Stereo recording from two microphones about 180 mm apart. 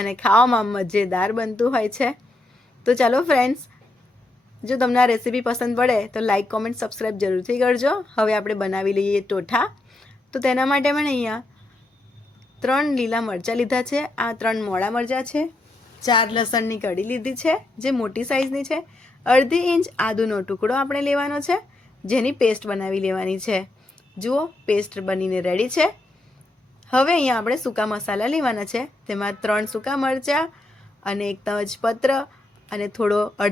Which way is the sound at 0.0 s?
5° left (ahead or behind).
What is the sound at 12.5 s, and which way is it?
A woman's voice, centre (ahead or behind).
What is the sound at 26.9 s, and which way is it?
Speech, 5° left (ahead or behind).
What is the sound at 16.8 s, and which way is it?
Speech, 10° left (ahead or behind).